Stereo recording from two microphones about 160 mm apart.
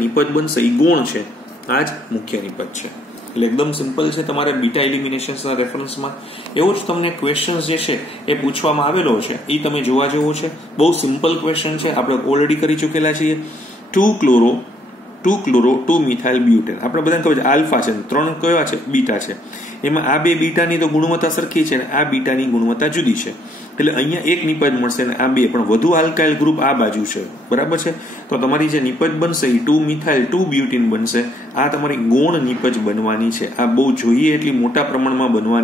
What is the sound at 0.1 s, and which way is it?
Speech, 65° left (ahead or behind).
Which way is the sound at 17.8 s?
55° left (ahead or behind).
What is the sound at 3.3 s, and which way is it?
Speech, 35° left (ahead or behind).